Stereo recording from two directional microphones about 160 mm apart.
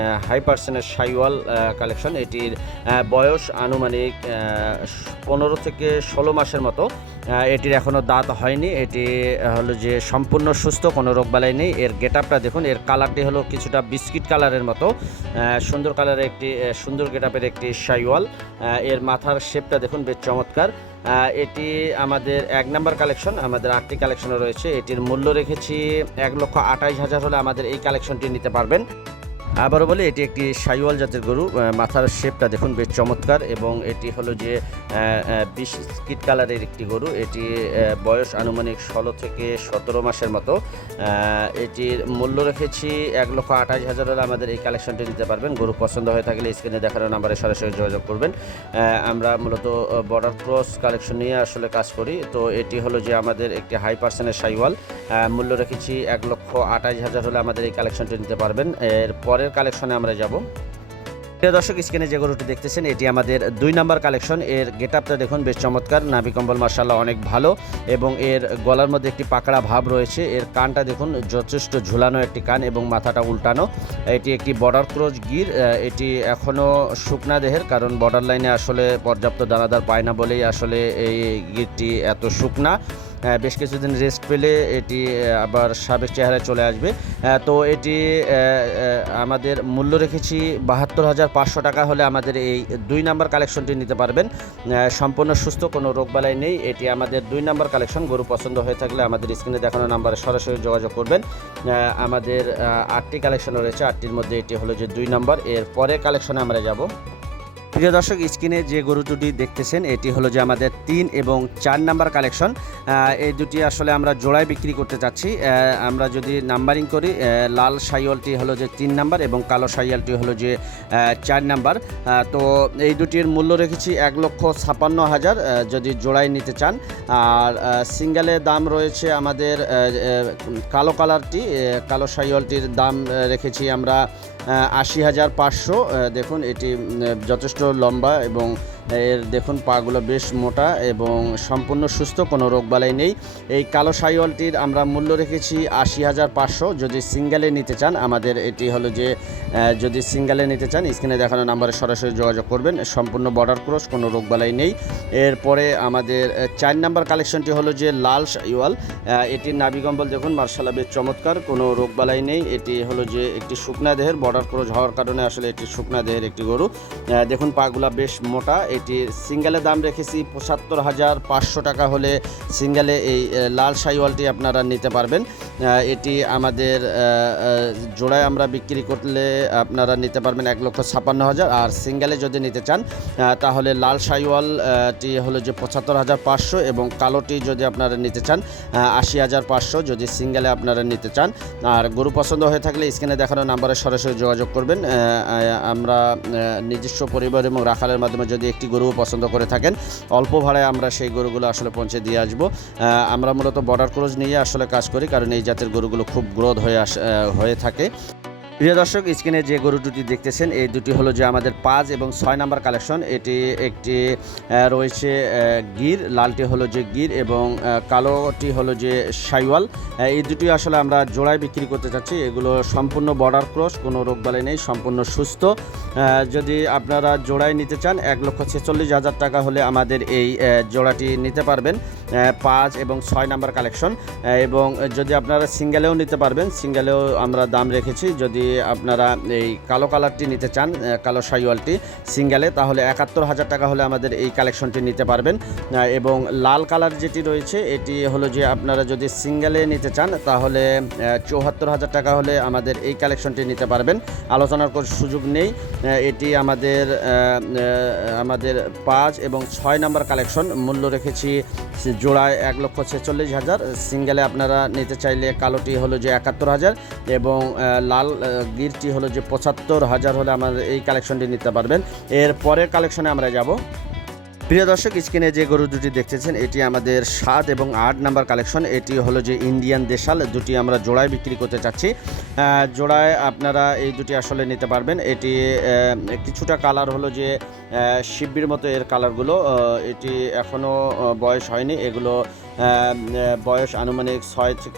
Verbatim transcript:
High পার্সেন্টের Sahiwal collection. এটির বয়স আনুমানিক পনেরো থেকে ষোলো মাসের মতো। এটির এখনও দাঁত হয়নি। এটি হলো যে সম্পূর্ণ সুস্থ, কোনো রোগবালাই নেই। এর গেট আপটা দেখুন, এর কালারটি হলো কিছুটা বিস্কিট কালারের মতো, সুন্দর কালারের একটি সুন্দর গেট আপের একটি শাইওয়াল। এর মাথার শেপটা দেখুন, বেশ চমৎকার। এটি আমাদের এক নাম্বার কালেকশন। আমাদের আটটি কালেকশনও রয়েছে। এটির মূল্য রেখেছি এক লক্ষ আঠাইশ হাজার হলে আমাদের এই কালেকশনটি নিতে পারবেন। আবারও বলি, এটি একটি শাইওয়াল জাতের গরু। মাথার শেপটা দেখুন, বেশ চমৎকার, এবং এটি হলো যে বিস্কিট কালারের একটি গরু। এটি বয়স আনুমানিক ষোলো থেকে সতেরো মাসের মতো। এটির মূল্য রেখেছি এক লক্ষ আঠাশ হাজার হলে আমাদের এই কালেকশনটি নিতে পারবেন। গরু পছন্দ হয়ে থাকলে স্ক্রিনে দেখানো নাম্বারে সরাসরি যোগাযোগ করবেন। আমরা মূলত বর্ডার ক্রস কালেকশন নিয়ে আসলে কাজ করি। তো এটি হলো যে আমাদের একটি হাই পার্সেন্টের শাইওয়াল। মূল্য রেখেছি এক লক্ষ আঠাশ হাজার হলে আমাদের এই কালেকশনটি নিতে পারবেন। এর পরের কালেকশনে আমরা যাব। প্রিয় দর্শক, স্ক্রিনে যে গরুটি দেখতেছেন এটি আমাদের দুই নাম্বার কালেকশন। এর গেট আপটা দেখুন, বেশ চমৎকার। নাভি কম্বল মাশাআল্লাহ অনেক ভালো, এবং এর গলার মধ্যে একটি পাকড়া ভাব রয়েছে। এর কানটা দেখুন, যথেষ্ট ঝুলানো একটি কান এবং মাথাটা উল্টানো। এটি একটি বর্ডার ক্রস গির। এটি এখনও শুকনা দেহের, কারণ বর্ডার লাইনে আসলে পর্যাপ্ত দানাদার পায় না বলেই আসলে এই গিরটি এত শুকনা। বেশ কিছুদিন রেস্ট পেলে এটি আবার সাবেক চেহারায় চলে আসবে। তো এটি আমাদের মূল্য রেখেছি বাহাত্তর হাজার পাঁচশো টাকা হলে আমাদের এই দুই নাম্বার কালেকশনটি নিতে পারবেন। সম্পূর্ণ সুস্থ, কোনো রোগবালাই নেই। এটি আমাদের দুই নাম্বার কালেকশন। গরু পছন্দ হয়ে থাকলে আমাদের স্ক্রিনে দেখানো নাম্বারে সরাসরি যোগাযোগ করবেন। আমাদের আটটি কালেকশন রয়েছে, আটটির মধ্যে এটি হলো যে দুই নাম্বার। এর পরের কালেকশনে আমরা যাব। প্রিয় দর্শক, স্ক্রিনে যে গরু দুটি দেখতেছেন এটি হলো যে আমাদের তিন এবং চার নাম্বার কালেকশন। এই দুটি আসলে আমরা জোড়ায় বিক্রি করতে চাচ্ছি। আমরা যদি নাম্বারিং করি, লাল শাইওয়ালটি হলো যে তিন নাম্বার এবং কালো শাইওয়ালটি হলো যে চার নাম্বার। তো এই দুটির মূল্য রেখেছি এক লক্ষ ছাপান্ন হাজার যদি জোড়ায় নিতে চান। আর সিঙ্গেলের দাম রয়েছে আমাদের কালো কালারটি, কালো শাইওয়ালটির দাম রেখেছি আমরা আশি হাজার পাঁচশো। দেখুন, এটি যথেষ্ট লম্বা এবং এর দেখুন পাগুলো বেশ মোটা এবং সম্পূর্ণ সুস্থ, কোনো রোগবালাই নেই। এই কালো শাইওয়ালটির আমরা মূল্য রেখেছি আশি হাজার পাঁচশো যদি সিঙ্গেলে নিতে চান। আমাদের এটি হলো যে যদি সিঙ্গেলে নিতে চান স্ক্রিনে দেখানো নাম্বারে সরাসরি যোগাযোগ করবেন। সম্পূর্ণ বর্ডার ক্রস, কোনো রোগবালাই নেই। এরপরে আমাদের চার নাম্বার কালেকশনটি হলো যে লাল শাইওয়াল। এটির নাভিকম্বল দেখুন মার্শাল্লাহ বেশ চমৎকার, কোনো রোগবালাই নেই। এটি হলো যে একটি শুকনা দেহের, বর্ডার ক্রস হওয়ার কারণে আসলে এটি শুকনা দেহের একটি গরু। দেখুন পাগুলা বেশ মোটা। এটির সিঙ্গেলে দাম রেখেছি পঁচাত্তর হাজার পাঁচশো টাকা হলে সিঙ্গেলে এই লাল শাইওয়ালটি আপনারা নিতে পারবেন। এটি আমাদের জোড়ায় আমরা বিক্রি করলে আপনারা নিতে পারবেন এক লক্ষ ছাপান্ন হাজার। আর সিঙ্গেলে যদি নিতে চান তাহলে লাল শাইওয়ালটি হলো যে পঁচাত্তর হাজার পাঁচশো এবং কালোটি যদি আপনারা নিতে চান আশি হাজার পাঁচশো যদি সিঙ্গেলে আপনারা নিতে চান। আর গরু পছন্দ হয়ে থাকলে স্ক্রিনে দেখানো নাম্বারে সরাসরি যোগাযোগ করবেন। আমরা নিজস্ব পরিবার এবং রাখালের মাধ্যমে যদি একটি গরু পছন্দ করে থাকেন অল্প ভাড়ায় আমরা সেই গরুগুলো আসলে পৌঁছে দিয়ে আসবো। আমরা মূলত বর্ডার ক্রস নিয়ে আসলে কাজ করি, কারণ এই জাতের গরুগুলো খুব গ্রোথ হয়ে আস হয়ে থাকে। প্রিয় দর্শক, স্ক্রিনে যে গরু দুটি দেখতেছেন এই দুটি হলো যে আমাদের পাঁচ এবং ছয় নাম্বার কালেকশন। এটি একটি রয়েছে গির, লালটি হলো যে গির এবং কালোটি হলো যে শাইওয়াল। এই দুটি আসলে আমরা জোড়ায় বিক্রি করতে চাচ্ছি। এগুলো সম্পূর্ণ বর্ডার ক্রস, কোনো রোগবালাই নেই, সম্পূর্ণ সুস্থ। যদি আপনারা জোড়ায় নিতে চান এক লক্ষ ছেচল্লিশ হাজার টাকা হলে আমাদের এই জোড়াটি নিতে পারবেন, পাঁচ এবং ছয় নাম্বার কালেকশন। এবং যদি আপনারা সিঙ্গেলেও নিতে পারবেন, সিঙ্গেলেও আমরা দাম রেখেছি। যদি আপনারা এই কালো কালারটি নিতে চান, কালো শাইওয়ালটি সিঙ্গেলে, তাহলে একাত্তর হাজার টাকা হলে আমাদের এই কালেকশনটি নিতে পারবেন। এবং লাল কালার যেটি রয়েছে এটি হলো যে আপনারা যদি সিঙ্গেলে নিতে চান তাহলে চৌহাত্তর হাজার টাকা হলে আমাদের এই কালেকশনটি নিতে পারবেন। আলোচনার কোনো সুযোগ নেই। এটি আমাদের আমাদের পাঁচ এবং ছয় নাম্বার কালেকশন। মূল্য রেখেছি জোড়ায় এক লক্ষ ছেচল্লিশ হাজার। সিঙ্গেলে আপনারা নিতে চাইলে কালোটি হলো যে একাত্তর হাজার এবং লাল গিরটি হলো যে পঁচাত্তর হাজার হলে আমাদের এই কালেকশনটি নিতে পারবেন। এর পরের কালেকশনে আমরা যাব। প্রিয় দর্শক, স্ক্রিনে যে গরু দুটি দেখতেছেন এটি আমাদের সাত এবং আট নাম্বার কালেকশন। এটি হলো যে ইন্ডিয়ান দেশাল, দুটি আমরা জোড়ায় বিক্রি করতে চাচ্ছি। জোড়ায় আপনারা এই দুটি আসলে নিতে পারবেন। এটি কিছুটা কালার হলো যে শিব্বির মতো এর কালারগুলো। এটি এখনও বয়স হয়নি, এগুলো বয়স আনুমানিক ছয় থেকে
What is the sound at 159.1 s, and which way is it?
Speech, 50° right (ahead or behind).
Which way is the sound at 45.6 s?
55° right (ahead or behind).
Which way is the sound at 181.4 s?
45° right (ahead or behind).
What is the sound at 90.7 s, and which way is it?
Speech, 50° right (ahead or behind).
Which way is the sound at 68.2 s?
50° right (ahead or behind).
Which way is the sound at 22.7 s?
45° right (ahead or behind).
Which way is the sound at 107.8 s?
70° right (ahead or behind).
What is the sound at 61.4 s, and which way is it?
Speech, 60° right (ahead or behind).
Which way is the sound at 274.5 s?
60° right (ahead or behind).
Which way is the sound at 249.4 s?
40° right (ahead or behind).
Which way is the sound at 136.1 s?
40° right (ahead or behind).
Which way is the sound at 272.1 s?
40° right (ahead or behind).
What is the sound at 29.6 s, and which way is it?
Speech, 60° right (ahead or behind).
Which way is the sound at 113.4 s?
65° right (ahead or behind).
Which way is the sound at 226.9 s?
45° right (ahead or behind).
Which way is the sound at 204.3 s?
45° right (ahead or behind).